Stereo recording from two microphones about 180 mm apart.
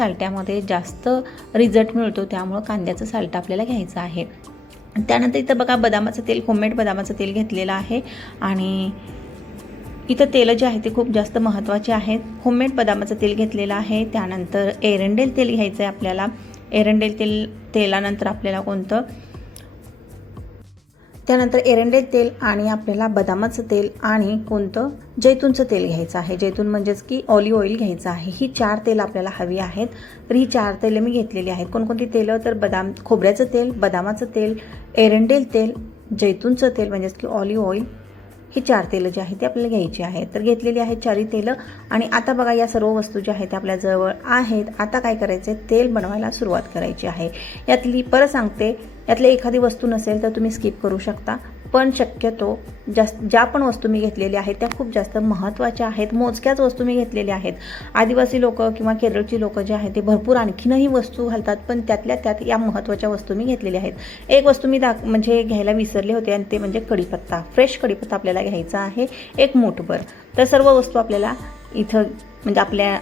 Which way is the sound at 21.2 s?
20° left (ahead or behind).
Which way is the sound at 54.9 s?
10° left (ahead or behind).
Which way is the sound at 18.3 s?
Centre (ahead or behind).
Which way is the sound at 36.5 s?
15° left (ahead or behind).